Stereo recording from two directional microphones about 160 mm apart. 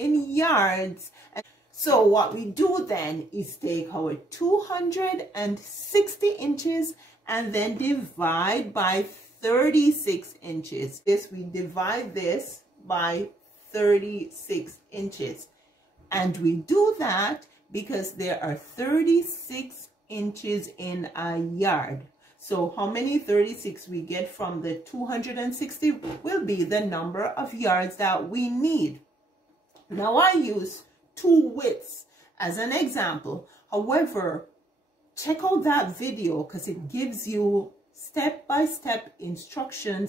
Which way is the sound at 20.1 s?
15° left (ahead or behind).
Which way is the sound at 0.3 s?
15° left (ahead or behind).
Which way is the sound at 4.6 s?
20° left (ahead or behind).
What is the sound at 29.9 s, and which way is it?
Speech, 15° left (ahead or behind).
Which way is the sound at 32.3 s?
15° left (ahead or behind).